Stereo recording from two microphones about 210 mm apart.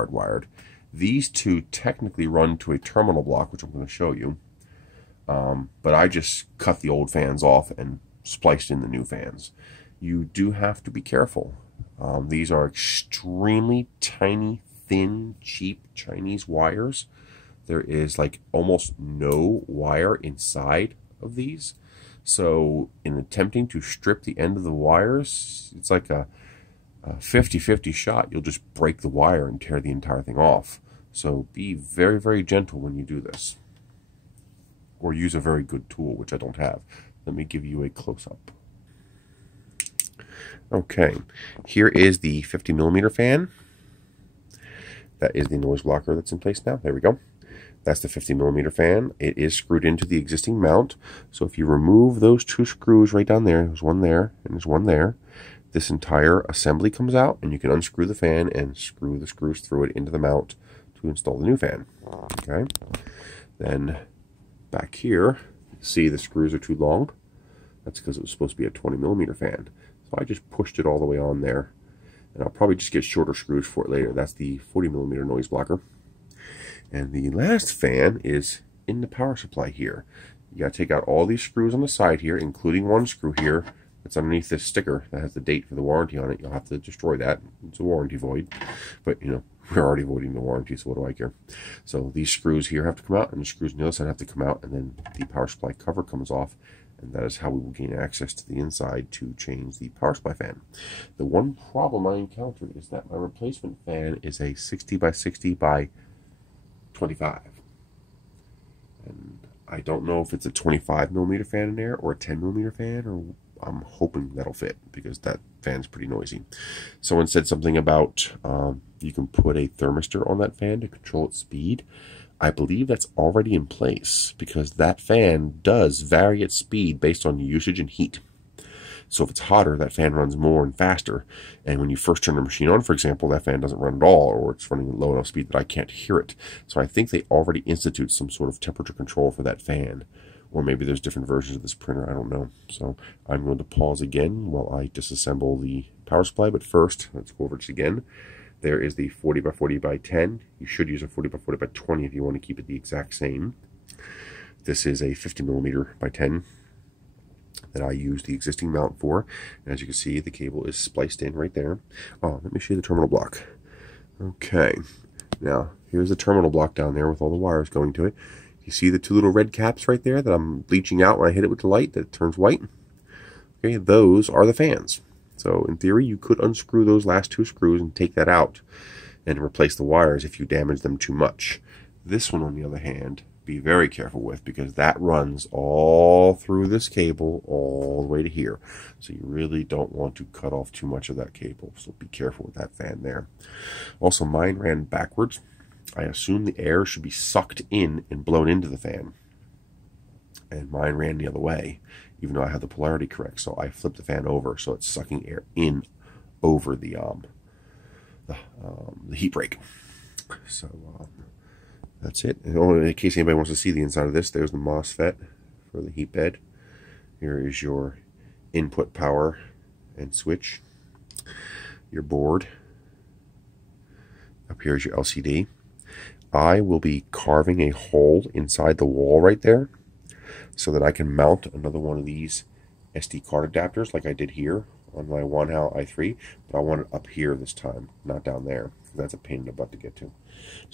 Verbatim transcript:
hardwired. These two technically run to a terminal block, which I'm going to show you. Um, but I just cut the old fans off and spliced in the new fans. You do have to be careful. Um, these are extremely tiny, thin, cheap Chinese wires. There is like almost no wire inside of these. So in attempting to strip the end of the wires, it's like a fifty fifty shot. You'll just break the wire and tear the entire thing off. So be very, very gentle when you do this. Or use a very good tool, which I don't have. Let me give you a close-up. Okay, here is the fifty millimeter fan. That is the noise blocker that's in place now. There we go. That's the fifty millimeter fan. It is screwed into the existing mount. So if you remove those two screws right down there, there's one there and there's one there, this entire assembly comes out, and you can unscrew the fan and screw the screws through it into the mount to install the new fan. Okay. Then back here, see the screws are too long. That's because it was supposed to be a twenty millimeter fan. So I just pushed it all the way on there. And I'll probably just get shorter screws for it later. That's the forty millimeter noise blocker. And the last fan is in the power supply here. You got to take out all these screws on the side here, including one screw here that's underneath this sticker that has the date for the warranty on it. You'll have to destroy that. It's a warranty void. But, you know, we're already voiding the warranty, so what do I care? So these screws here have to come out, and the screws on the other side have to come out, and then the power supply cover comes off. And that is how we will gain access to the inside to change the power supply fan. The one problem I encountered is that my replacement fan is a sixty by sixty by twenty-five. And I don't know if it's a twenty-five millimeter fan in there or a ten millimeter fan, or I'm hoping that'll fit because that fan's pretty noisy. Someone said something about um, you can put a thermistor on that fan to control its speed. I believe that's already in place because that fan does vary its speed based on usage and heat. So if it's hotter, that fan runs more and faster. And when you first turn the machine on, for example, that fan doesn't run at all, or it's running at low enough speed that I can't hear it. So I think they already institute some sort of temperature control for that fan. Or maybe there's different versions of this printer, I don't know. So I'm going to pause again while I disassemble the power supply. But first, let's go over this again. There is the forty by forty by ten. You should use a forty by forty by twenty if you want to keep it the exact same. This is a fifty millimeter by ten that I use the existing mount for. And as you can see, the cable is spliced in right there. Oh, let me show you the terminal block. Okay, now here's the terminal block down there with all the wires going to it. You see the two little red caps right there that I'm bleaching out when I hit it with the light that turns white? Okay, those are the fans. So in theory, you could unscrew those last two screws and take that out and replace the wires if you damage them too much. This one, on the other hand, be very careful with because that runs all through this cable all the way to here. So you really don't want to cut off too much of that cable. So be careful with that fan there. Also, mine ran backwards. I assume the air should be sucked in and blown into the fan. And mine ran the other way, even though I had the polarity correct. So I flipped the fan over so it's sucking air in over the um, the, um, the heat break. So um, that's it. And in case anybody wants to see the inside of this, there's the MOSFET for the heat bed. Here is your input power and switch. Your board. Up here is your L C D. I will be carving a hole inside the wall right there, so that I can mount another one of these S D card adapters like I did here on my Wanhao i three, but I want it up here this time, not down there. That's a pain in the butt to get to.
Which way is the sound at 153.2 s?
5° left (ahead or behind).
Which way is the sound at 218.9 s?
Centre (ahead or behind).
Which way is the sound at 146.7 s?
20° left (ahead or behind).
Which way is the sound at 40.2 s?
5° left (ahead or behind).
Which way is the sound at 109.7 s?
20° left (ahead or behind).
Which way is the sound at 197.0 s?
5° left (ahead or behind).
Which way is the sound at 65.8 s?
5° left (ahead or behind).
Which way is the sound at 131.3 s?
25° left (ahead or behind).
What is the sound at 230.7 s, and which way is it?
Speech, 10° right (ahead or behind).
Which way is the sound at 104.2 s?
20° left (ahead or behind).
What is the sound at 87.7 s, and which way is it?
Speech, 5° left (ahead or behind).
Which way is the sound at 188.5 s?
5° left (ahead or behind).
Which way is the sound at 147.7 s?
10° left (ahead or behind).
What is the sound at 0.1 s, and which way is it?
Speech, 45° left (ahead or behind).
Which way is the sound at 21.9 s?
50° left (ahead or behind).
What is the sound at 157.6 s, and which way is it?
Speech, 5° left (ahead or behind).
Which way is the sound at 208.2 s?
5° left (ahead or behind).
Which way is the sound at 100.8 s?
30° left (ahead or behind).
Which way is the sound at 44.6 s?
Centre (ahead or behind).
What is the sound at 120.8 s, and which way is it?
Speech, 40° left (ahead or behind).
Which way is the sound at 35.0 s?
50° left (ahead or behind).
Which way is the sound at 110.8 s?
15° left (ahead or behind).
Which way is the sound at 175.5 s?
10° right (ahead or behind).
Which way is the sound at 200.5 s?
5° left (ahead or behind).